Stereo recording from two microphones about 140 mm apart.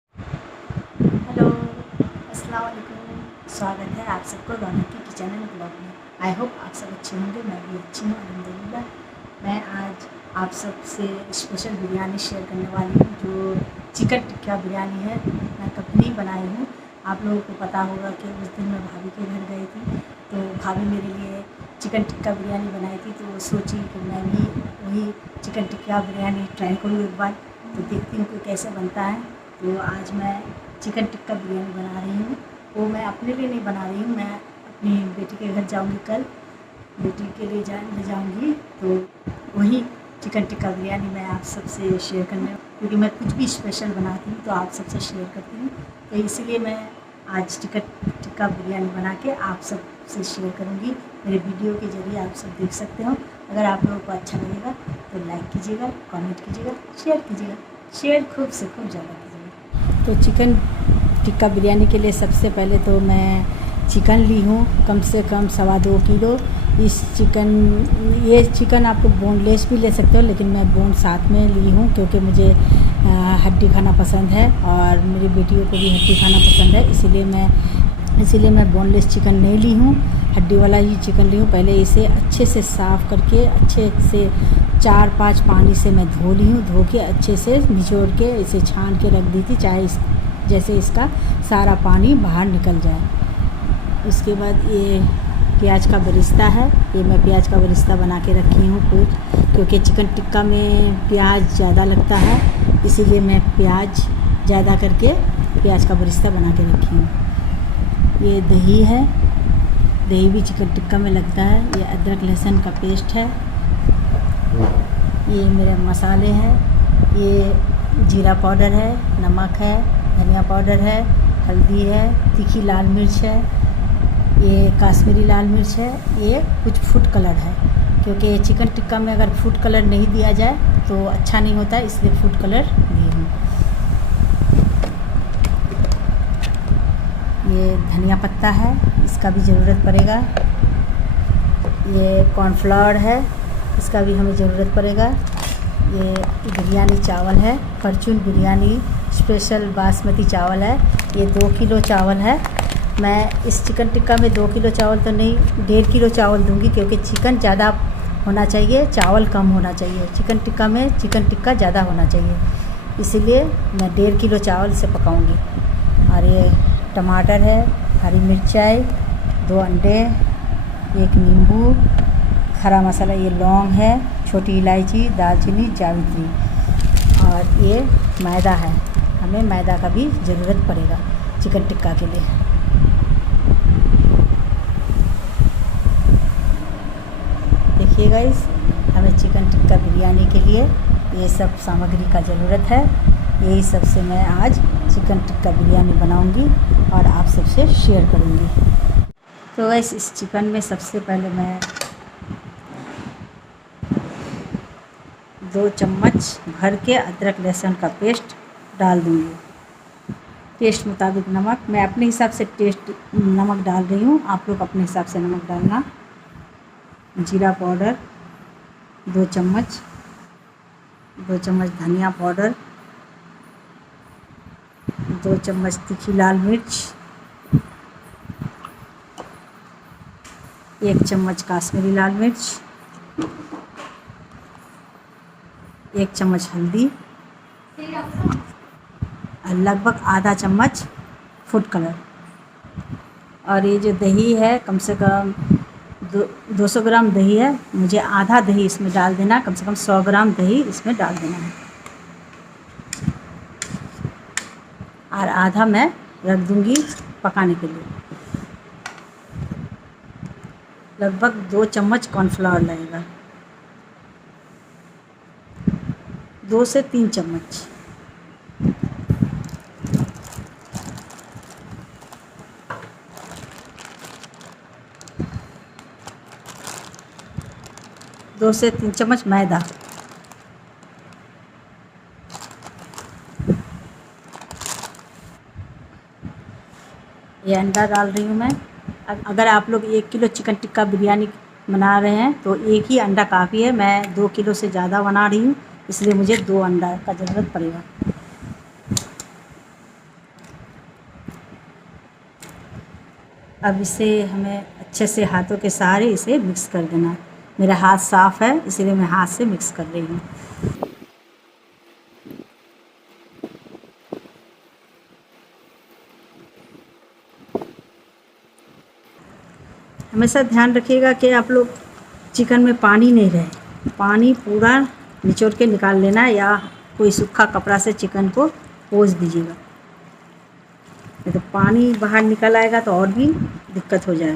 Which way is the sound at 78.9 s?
30° left (ahead or behind).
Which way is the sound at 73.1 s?
40° left (ahead or behind).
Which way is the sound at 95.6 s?
30° left (ahead or behind).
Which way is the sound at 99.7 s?
25° left (ahead or behind).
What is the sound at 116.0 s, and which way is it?
Speech, 30° left (ahead or behind).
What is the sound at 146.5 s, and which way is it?
Speech, 15° left (ahead or behind).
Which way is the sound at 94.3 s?
30° left (ahead or behind).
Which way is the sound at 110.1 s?
35° left (ahead or behind).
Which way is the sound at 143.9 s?
20° left (ahead or behind).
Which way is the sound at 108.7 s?
30° left (ahead or behind).